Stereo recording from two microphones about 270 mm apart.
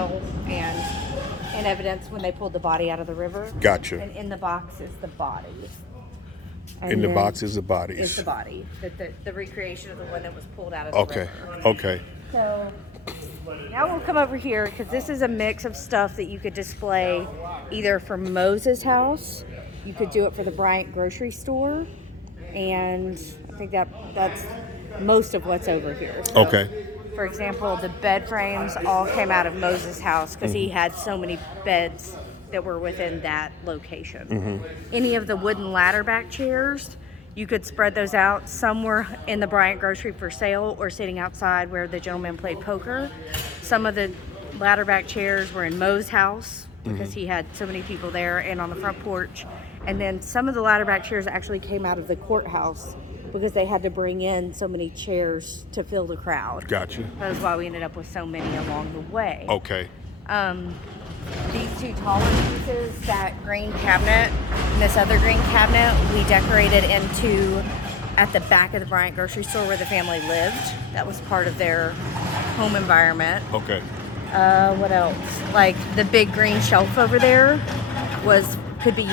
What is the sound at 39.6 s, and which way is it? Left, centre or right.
Speech, centre.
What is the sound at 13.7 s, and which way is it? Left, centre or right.
A man's voice, centre.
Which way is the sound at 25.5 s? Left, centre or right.
Right.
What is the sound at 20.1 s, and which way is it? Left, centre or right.
Speech, right.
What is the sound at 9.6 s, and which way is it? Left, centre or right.
A woman's voice, centre.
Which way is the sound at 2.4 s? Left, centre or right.
Right.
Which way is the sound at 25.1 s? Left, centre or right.
Centre.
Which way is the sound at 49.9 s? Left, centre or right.
Centre.